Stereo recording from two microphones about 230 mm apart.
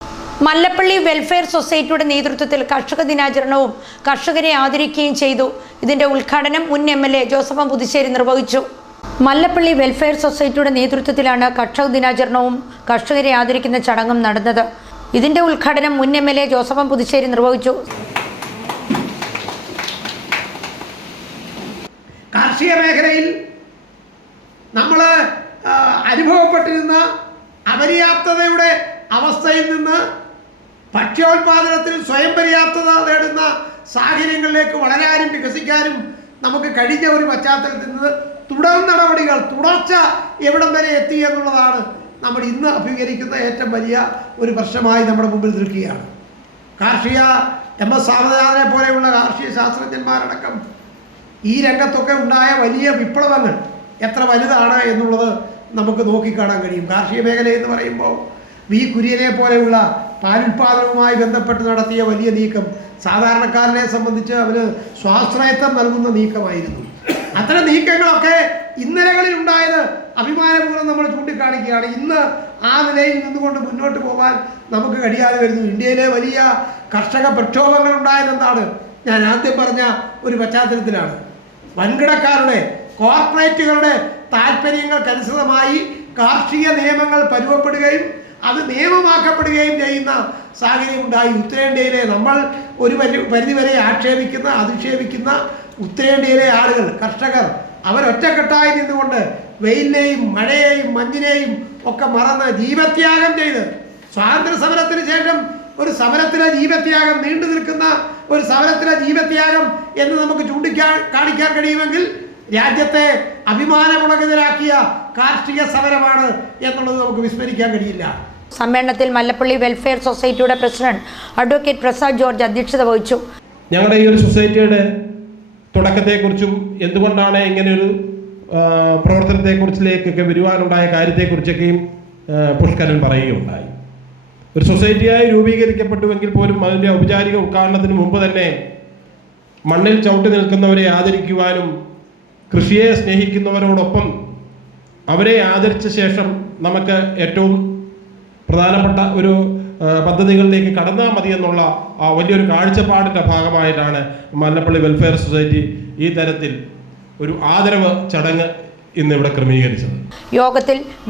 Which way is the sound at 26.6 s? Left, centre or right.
Right.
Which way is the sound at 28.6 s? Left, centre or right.
Right.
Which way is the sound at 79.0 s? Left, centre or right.
Right.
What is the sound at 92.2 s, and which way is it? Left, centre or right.
A man's voice, right.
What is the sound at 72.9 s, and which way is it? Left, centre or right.
Speech, right.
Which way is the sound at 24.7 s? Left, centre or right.
Right.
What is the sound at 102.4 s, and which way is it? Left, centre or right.
A man's voice, right.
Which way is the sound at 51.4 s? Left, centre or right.
Right.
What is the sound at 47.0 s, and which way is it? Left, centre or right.
A man's voice, right.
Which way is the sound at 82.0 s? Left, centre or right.
Right.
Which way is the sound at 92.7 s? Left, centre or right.
Right.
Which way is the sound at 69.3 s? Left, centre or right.
Right.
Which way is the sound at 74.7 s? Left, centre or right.
Right.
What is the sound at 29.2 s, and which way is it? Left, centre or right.
A man's voice, right.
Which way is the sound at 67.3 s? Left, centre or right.
Right.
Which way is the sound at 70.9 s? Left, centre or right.
Right.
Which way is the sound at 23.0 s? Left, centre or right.
Right.